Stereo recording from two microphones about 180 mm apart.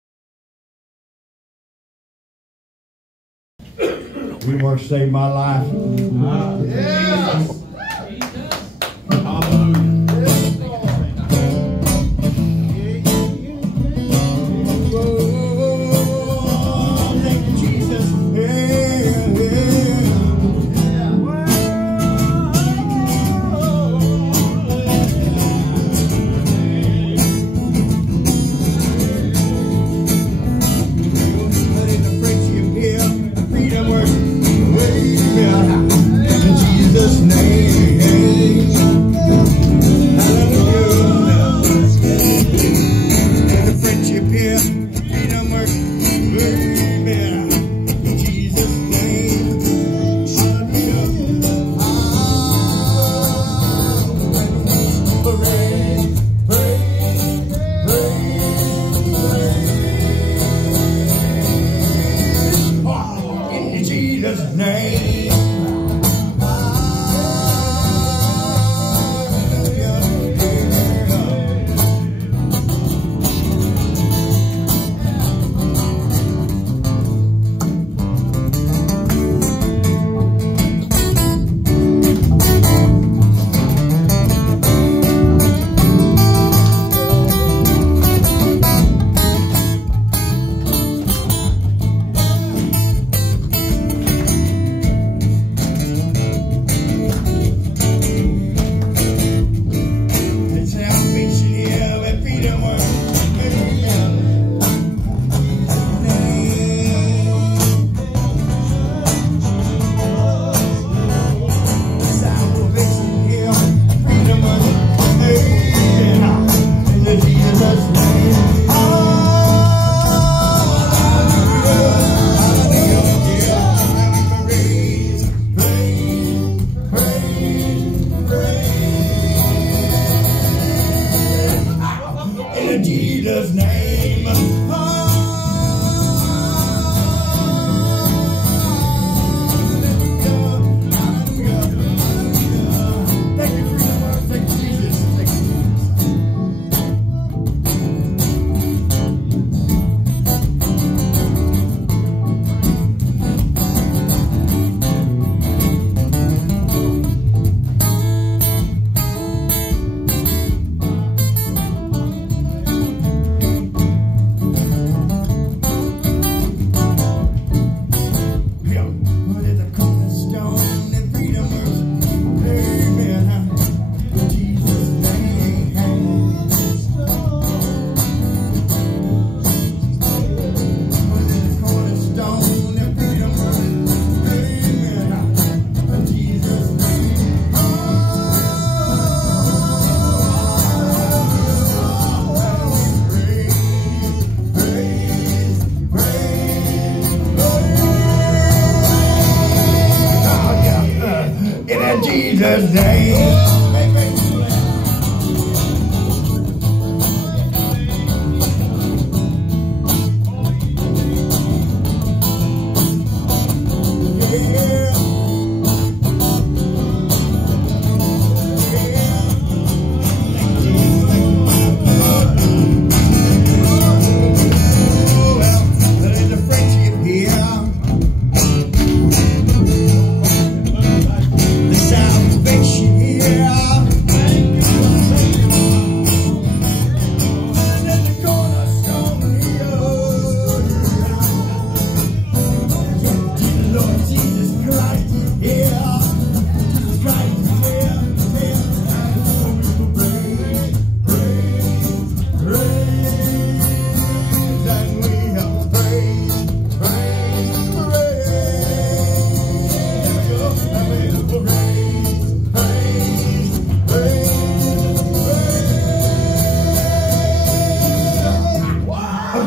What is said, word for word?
We want to save my life. Yes. Jesus' name. Jesus' name.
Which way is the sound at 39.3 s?
70° left (ahead or behind).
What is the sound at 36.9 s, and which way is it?
Music, 70° left (ahead or behind).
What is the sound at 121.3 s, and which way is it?
Music, 40° left (ahead or behind).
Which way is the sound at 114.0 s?
25° left (ahead or behind).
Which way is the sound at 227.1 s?
60° left (ahead or behind).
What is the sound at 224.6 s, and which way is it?
Music, 55° left (ahead or behind).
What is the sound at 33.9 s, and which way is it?
Music, 70° left (ahead or behind).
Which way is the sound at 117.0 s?
15° left (ahead or behind).